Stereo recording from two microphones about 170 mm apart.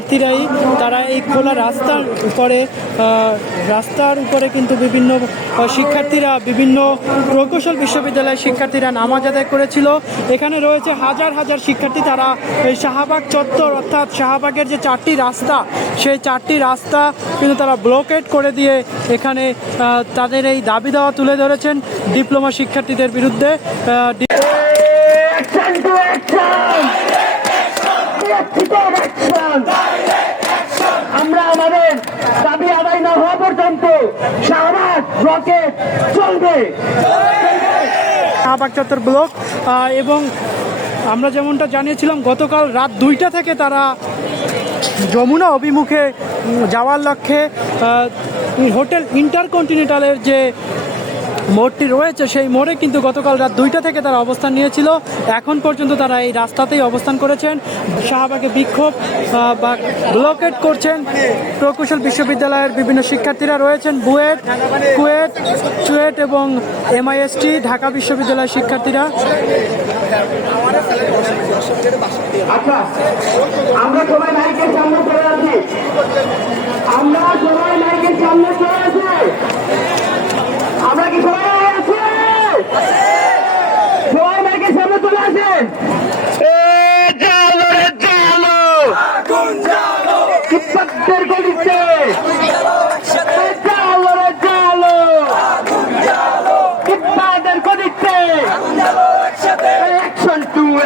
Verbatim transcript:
যাত্রীরাই তারা এই খোলা রাস্তার উপরে রাস্তার উপরে কিন্তু বিভিন্ন শিক্ষার্থীরা বিভিন্ন প্রকৌশল বিশ্ববিদ্যালয়ের শিক্ষার্থীরা নামাজ আদায় করেছিল। এখানে রয়েছে হাজার হাজার শিক্ষার্থী, তারা এই শাহবাগ চত্বর অর্থাৎ শাহবাগের যে চারটি রাস্তা সেই চারটি রাস্তা কিন্তু তারা ব্লকেট করে দিয়ে এখানে তাদের এই দাবি দেওয়া তুলে ধরেছেন ডিপ্লোমা শিক্ষার্থীদের বিরুদ্ধে। আমরা আমাদের দাবি আদায় না হওয়া পর্যন্ত শাহবাগ রকেট চলবে, শাহবাগ চত্বর ব্লক। এবং আমরা যেমনটা জানিয়েছিলাম গতকাল রাত দুইটা থেকে তারা যমুনা অভিমুখে যাওয়ার লক্ষ্যে হোটেল ইন্টারকন্টিনেন্টালের যে মোড়টি রয়েছে সেই মোড়ে কিন্তু গতকাল রাত দুইটা থেকে তারা অবস্থান নিয়েছিল। এখন পর্যন্ত তারা এই রাস্তাতেই অবস্থান করেছেন। শাহবাগে বিক্ষোভ বা ব্লকেট করছেন প্রকৌশল বিশ্ববিদ্যালয়ের বিভিন্ন শিক্ষার্থীরা রয়েছেন। বুয়েট, কুয়েট, চুয়েট এবং এমআইএসটি ঢাকা বিশ্ববিদ্যালয়ের শিক্ষার্থীরা। আচ্ছা, আমরা সবাই মাইকের সামনে চলে আছি, আমরা সবাই মাইকের সামনে চলে আছি, আমরা কি সবাই আছি? সবাই মাইকের সামনে চলে আসেন। কিপ্পাদের গলিতে জালো রে জালো, কিপ্পাদের গলিতে অ্যাকশন টু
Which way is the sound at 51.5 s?
30° left (ahead or behind).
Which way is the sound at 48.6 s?
35° left (ahead or behind).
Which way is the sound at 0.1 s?
35° left (ahead or behind).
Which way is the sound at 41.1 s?
35° left (ahead or behind).